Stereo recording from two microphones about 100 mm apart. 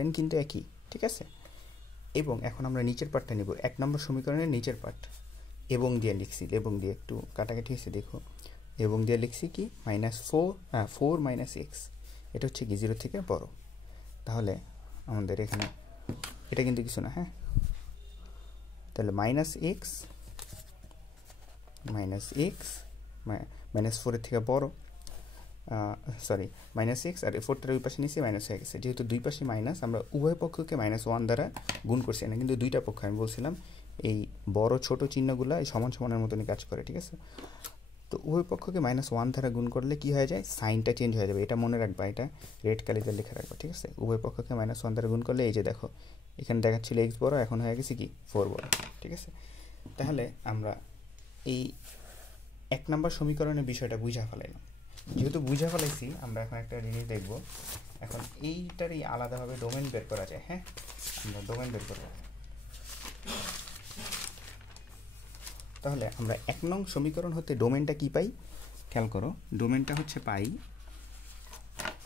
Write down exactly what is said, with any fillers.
কিন্তু একই, ঠিক আছে। এবং এখন আমরা নিচের পার্টটা নেব, এক নম্বর সমীকরণের নিচের পার্ট এবং দিয়ে লিখছি, এবং দিয়ে একটু কাটাকাটি হয়েছে দেখো, এবং দিয়ে লিখছি কি মাইনাস ফোর হ্যাঁ ফোর মাইনাস এক্স, এটা হচ্ছে কি জিরো থেকে বড়। তাহলে আমাদের এখানে এটা কিন্তু কিছু না, হ্যাঁ, তাহলে minus x minus x minus ফোরের থেকে বড়, সরি মাইনাস এক্স আর ফোরটার ওই পাশে নিচে মাইনাস হয়ে গেছে, যেহেতু দুই পাশে মাইনাস আমরা উভয় পক্ষকে মাইনাস ওয়ান দ্বারা গুণ করছি না, কিন্তু দুইটা পক্ষ আমি বলছিলাম এই বড় ছোট চিহ্নগুলো এই সমান সমানের মতনই কাজ করে, ঠিক আছে। তো উভয় পক্ষকে মাইনাস ওয়ান দ্বারা গুণ করলে কি হয়ে যায়, সাইনটা চেঞ্জ হয়ে যাবে, এটা মনে রাখবা, এটা রেড কালিতে লিখে রাখবা, ঠিক আছে। উভয় পক্ষকে মাইনাস ওয়ান দ্বারা গুণ করলে এই যে দেখো এখানে দেখাচ্ছিল এক্স বড়, এখন হয়ে গেছে কি ফোর বড়, ঠিক আছে। তাহলে আমরা এই এক নম্বর সমীকরণের বিষয়টা বুঝা ফেলাইলাম। যেহেতু বুঝা ফেলাইছি আমরা এখন একটা জিনিস দেখব, এখন এইটারই আলাদাভাবে ডোমেন বের করা যায়, হ্যাঁ, আমরা ডোমেন বের করব। তাহলে আমরা এক নং সমীকরণ হতে ডোমেনটা কি পাই, খেয়াল করো, ডোমেনটা হচ্ছে পাই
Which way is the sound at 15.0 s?
35° left (ahead or behind).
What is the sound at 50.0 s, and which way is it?
Speech, 90° left.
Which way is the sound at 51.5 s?
50° left (ahead or behind).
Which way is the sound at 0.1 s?
35° left (ahead or behind).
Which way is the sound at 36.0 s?
45° left (ahead or behind).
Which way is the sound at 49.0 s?
70° left (ahead or behind).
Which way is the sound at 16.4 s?
55° left (ahead or behind).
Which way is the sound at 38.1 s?
40° left (ahead or behind).